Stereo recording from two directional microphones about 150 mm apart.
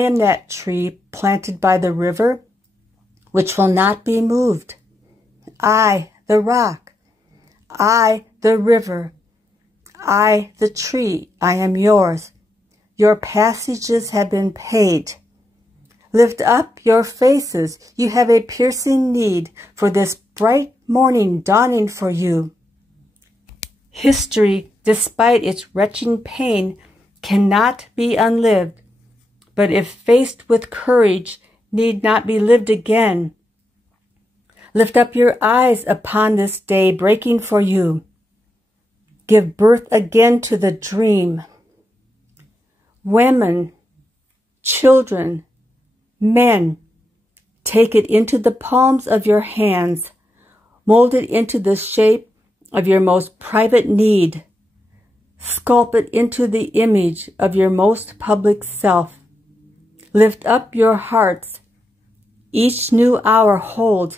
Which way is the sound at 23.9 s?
Centre (ahead or behind).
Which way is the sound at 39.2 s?
20° right (ahead or behind).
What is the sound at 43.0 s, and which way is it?
Speech, 15° right (ahead or behind).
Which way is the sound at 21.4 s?
20° right (ahead or behind).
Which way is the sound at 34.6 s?
10° right (ahead or behind).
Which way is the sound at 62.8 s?
15° right (ahead or behind).